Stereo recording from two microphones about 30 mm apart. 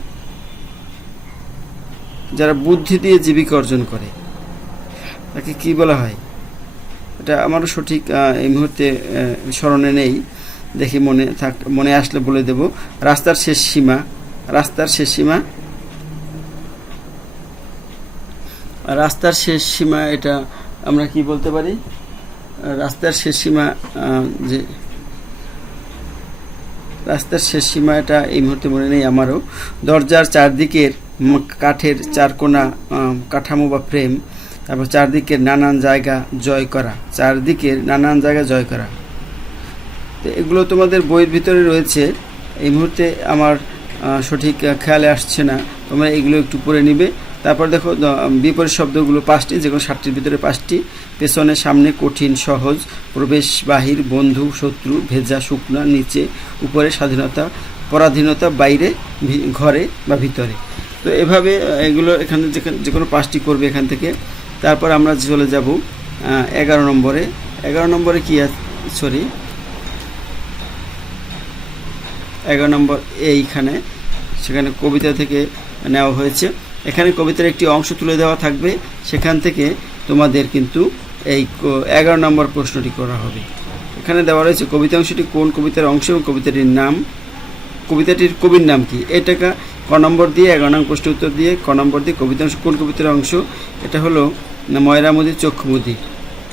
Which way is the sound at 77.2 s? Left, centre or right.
Centre.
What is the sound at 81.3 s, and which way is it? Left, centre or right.
Speech, centre.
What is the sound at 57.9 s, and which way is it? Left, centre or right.
A man's voice, centre.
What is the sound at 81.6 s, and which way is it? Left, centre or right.
Speech, right.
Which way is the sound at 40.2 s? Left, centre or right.
Centre.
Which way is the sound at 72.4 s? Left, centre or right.
Centre.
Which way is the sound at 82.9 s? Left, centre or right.
Right.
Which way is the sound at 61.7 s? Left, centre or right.
Centre.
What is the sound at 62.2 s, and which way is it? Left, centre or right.
A man's voice, centre.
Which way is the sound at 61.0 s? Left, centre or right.
Right.